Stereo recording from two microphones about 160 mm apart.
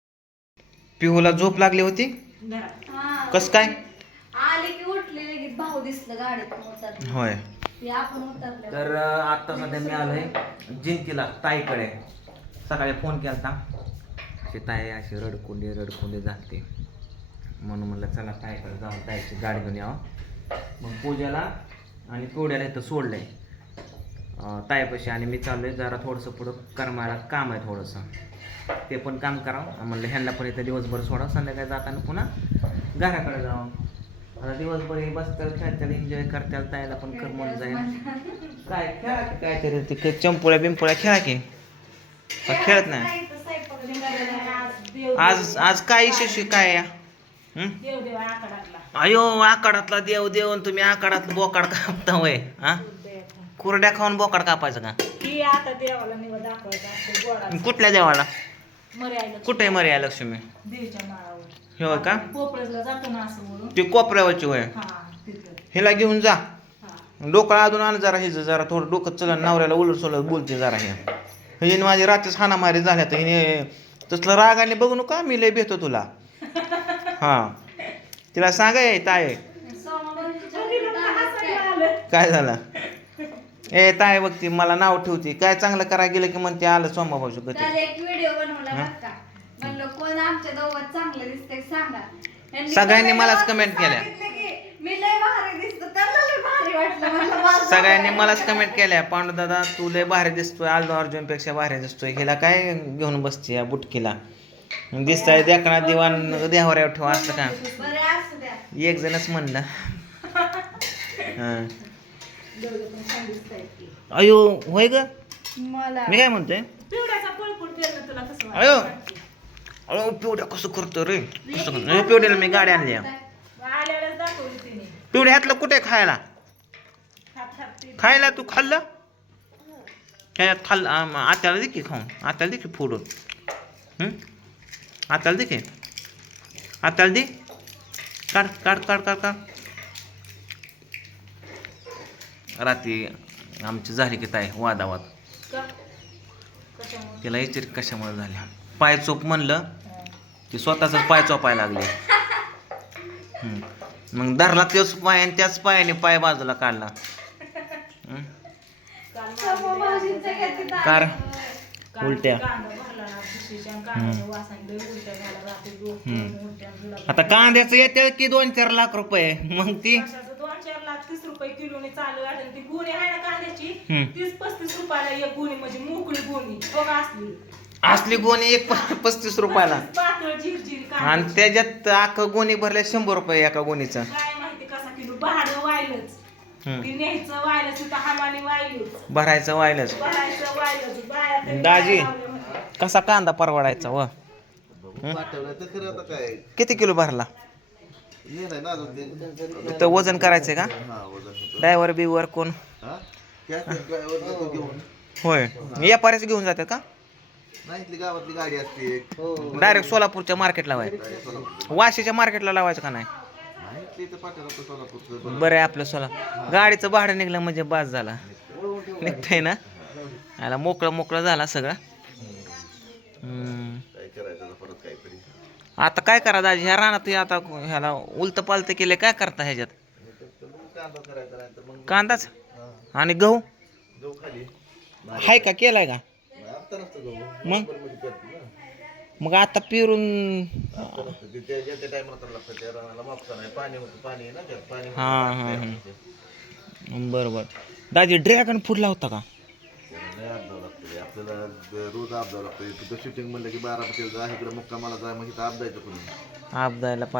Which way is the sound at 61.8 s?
5° right (ahead or behind).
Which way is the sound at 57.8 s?
25° right (ahead or behind).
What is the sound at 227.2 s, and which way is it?
Speech, 20° right (ahead or behind).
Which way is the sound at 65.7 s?
15° right (ahead or behind).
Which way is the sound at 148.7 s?
25° right (ahead or behind).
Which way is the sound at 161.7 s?
55° right (ahead or behind).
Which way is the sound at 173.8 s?
65° right (ahead or behind).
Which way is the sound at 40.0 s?
30° left (ahead or behind).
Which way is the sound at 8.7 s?
10° right (ahead or behind).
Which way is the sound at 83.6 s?
25° right (ahead or behind).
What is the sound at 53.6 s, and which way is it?
Speech, 20° right (ahead or behind).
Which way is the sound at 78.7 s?
Centre (ahead or behind).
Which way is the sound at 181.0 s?
10° right (ahead or behind).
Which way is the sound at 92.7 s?
15° right (ahead or behind).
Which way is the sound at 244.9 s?
40° right (ahead or behind).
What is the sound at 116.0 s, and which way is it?
A man's voice, 65° right (ahead or behind).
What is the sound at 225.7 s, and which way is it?
Speech, 20° right (ahead or behind).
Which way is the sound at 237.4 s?
65° right (ahead or behind).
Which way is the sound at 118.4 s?
35° right (ahead or behind).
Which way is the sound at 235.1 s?
50° right (ahead or behind).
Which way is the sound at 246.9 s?
50° right (ahead or behind).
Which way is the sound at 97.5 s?
10° right (ahead or behind).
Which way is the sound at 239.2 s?
60° right (ahead or behind).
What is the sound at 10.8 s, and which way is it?
Speech, 10° right (ahead or behind).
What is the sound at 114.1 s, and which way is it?
Speech, 40° right (ahead or behind).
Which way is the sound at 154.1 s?
25° right (ahead or behind).